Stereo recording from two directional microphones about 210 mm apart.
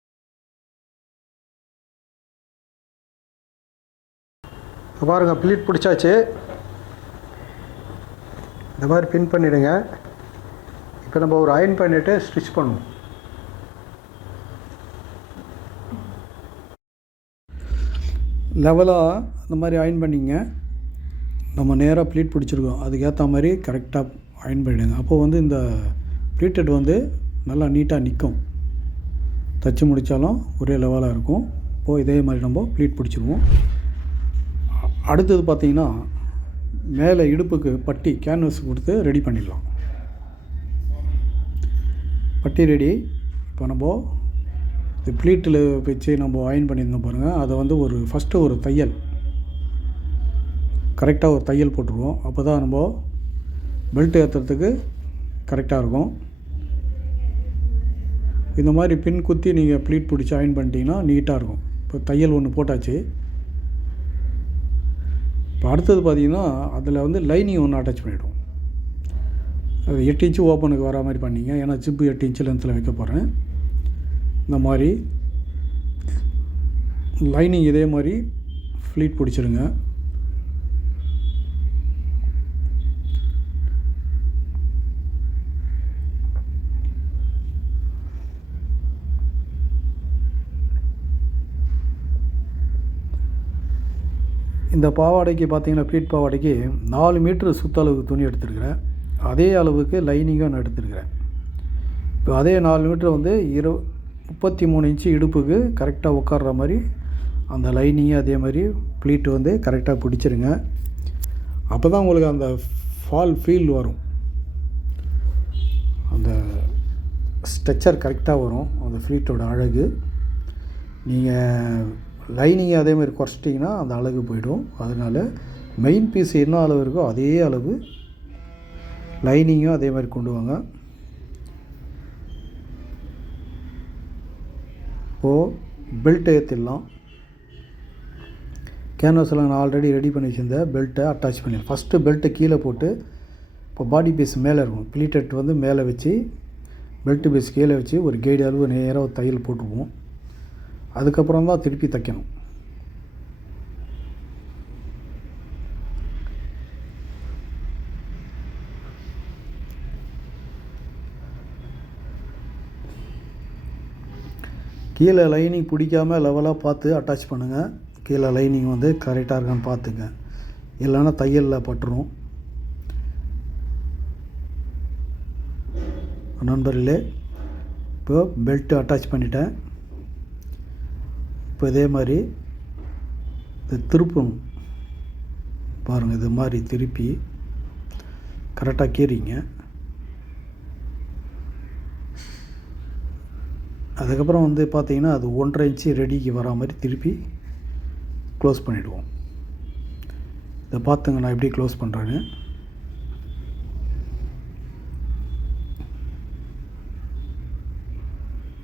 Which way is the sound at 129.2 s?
15° left (ahead or behind).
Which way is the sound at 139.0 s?
20° left (ahead or behind).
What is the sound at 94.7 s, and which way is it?
Speech, 10° left (ahead or behind).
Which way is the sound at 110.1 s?
10° right (ahead or behind).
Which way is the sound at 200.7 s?
15° left (ahead or behind).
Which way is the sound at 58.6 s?
Centre (ahead or behind).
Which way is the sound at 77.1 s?
5° right (ahead or behind).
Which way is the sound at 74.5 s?
Centre (ahead or behind).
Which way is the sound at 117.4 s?
15° left (ahead or behind).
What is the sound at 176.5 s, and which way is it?
Speech, 15° left (ahead or behind).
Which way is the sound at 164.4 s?
15° left (ahead or behind).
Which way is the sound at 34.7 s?
5° right (ahead or behind).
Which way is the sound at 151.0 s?
20° left (ahead or behind).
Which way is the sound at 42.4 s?
5° right (ahead or behind).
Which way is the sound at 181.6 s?
15° left (ahead or behind).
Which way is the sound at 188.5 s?
15° left (ahead or behind).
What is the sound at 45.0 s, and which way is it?
Speech, centre (ahead or behind).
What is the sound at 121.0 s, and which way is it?
Speech, 15° left (ahead or behind).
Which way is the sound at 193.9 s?
15° left (ahead or behind).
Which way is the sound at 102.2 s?
5° left (ahead or behind).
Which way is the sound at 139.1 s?
20° left (ahead or behind).